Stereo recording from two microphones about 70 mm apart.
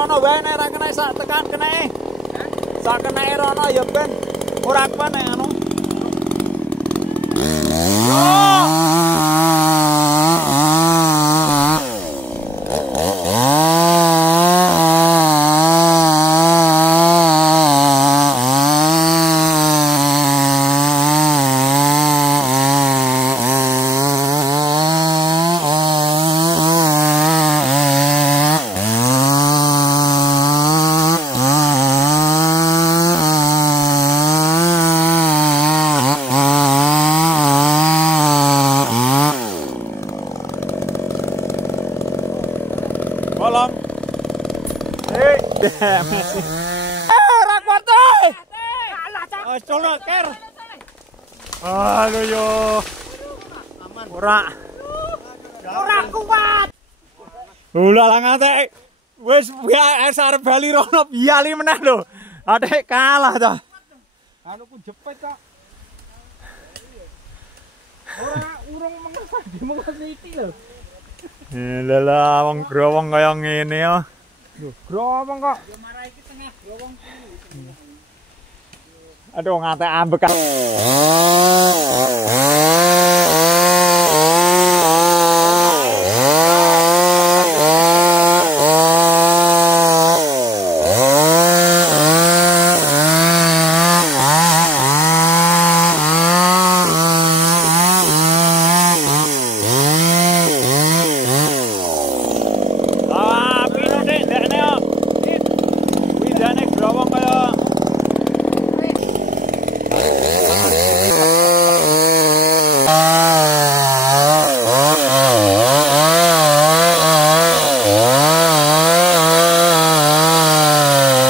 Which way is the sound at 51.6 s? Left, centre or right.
Right.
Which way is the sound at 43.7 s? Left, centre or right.
Centre.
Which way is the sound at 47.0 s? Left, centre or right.
Right.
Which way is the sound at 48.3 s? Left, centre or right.
Left.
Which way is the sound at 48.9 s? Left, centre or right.
Left.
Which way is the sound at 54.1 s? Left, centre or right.
Right.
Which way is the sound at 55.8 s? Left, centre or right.
Right.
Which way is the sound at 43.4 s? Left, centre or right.
Centre.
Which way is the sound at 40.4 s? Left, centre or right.
Left.